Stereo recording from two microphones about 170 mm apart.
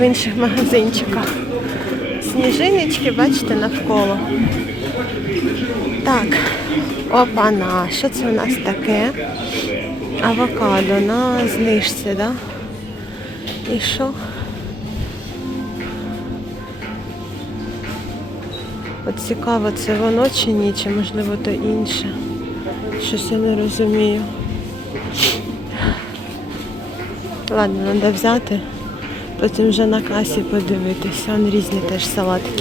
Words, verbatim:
В інших магазинчиках. Сніжиночки, бачите, навколо. Так, опана, що це у нас таке? Авокадо на знижці, да? І що? От цікаво, це воно чи ні, чи можливо то інше. Щось я не розумію. Ладно, треба взяти, потім вже на касі подивитися. Вон різні теж салатики.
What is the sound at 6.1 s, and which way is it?
A woman's voice, 25° left (ahead or behind).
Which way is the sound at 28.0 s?
35° left (ahead or behind).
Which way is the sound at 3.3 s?
20° left (ahead or behind).